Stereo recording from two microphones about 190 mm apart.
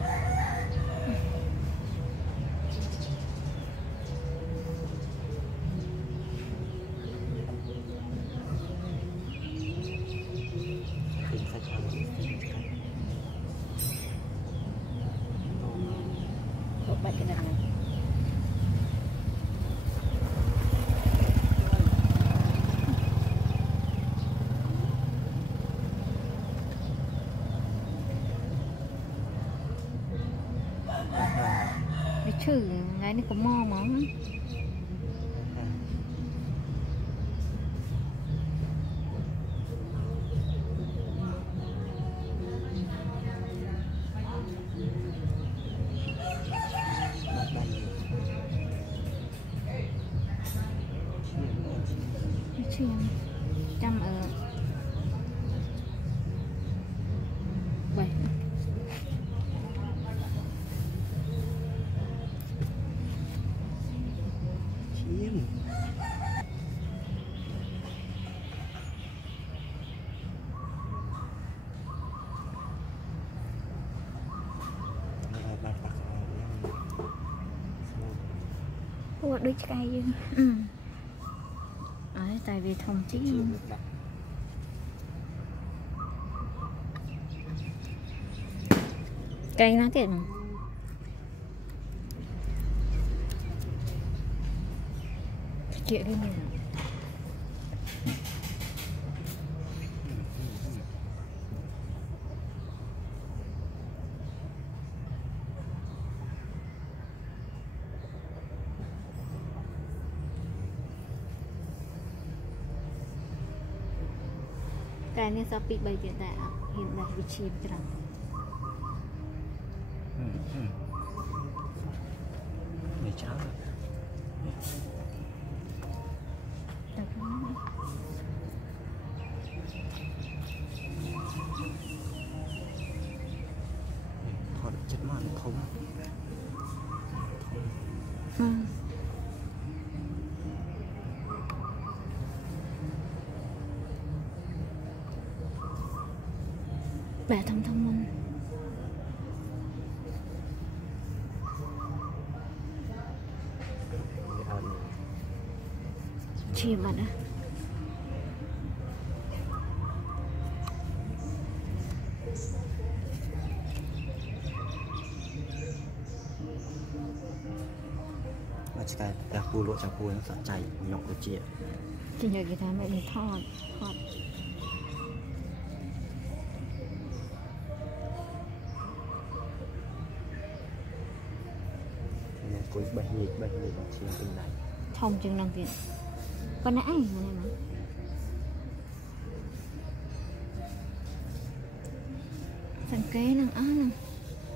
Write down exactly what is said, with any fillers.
Chứ ngay nó cũng mò mỏng trăm ở bảy Ủa đôi cây dương ừ. Đấy, tại vì thùng chí cây nó tiền chuyện đi nhiều cái này sao bị bay hiện tại hiện tại bị chìm rồi để cháu thoát chất mà không không bà thông thông minh chia mặt á mà chỉ cái đặc cù lộ chẳng cù nó sẽ chảy nhọc của chị chị nhờ cái thằng mẹ mình thọt thọt cuối bảy nhịp bảy nhịp bằng chiều tình này không chừng năng tiền con nãy này mà thằng kế năng á nè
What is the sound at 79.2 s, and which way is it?
A woman's voice, 15° right (ahead or behind).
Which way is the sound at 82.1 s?
55° left (ahead or behind).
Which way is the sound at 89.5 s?
35° left (ahead or behind).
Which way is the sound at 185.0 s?
35° right (ahead or behind).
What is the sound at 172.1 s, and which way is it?
Speech, 35° right (ahead or behind).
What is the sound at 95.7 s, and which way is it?
Squish, 30° left (ahead or behind).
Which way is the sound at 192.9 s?
45° right (ahead or behind).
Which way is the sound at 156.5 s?
40° right (ahead or behind).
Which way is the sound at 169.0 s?
15° right (ahead or behind).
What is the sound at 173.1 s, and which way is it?
Speech, 30° right (ahead or behind).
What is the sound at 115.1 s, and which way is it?
A woman's voice, 40° left (ahead or behind).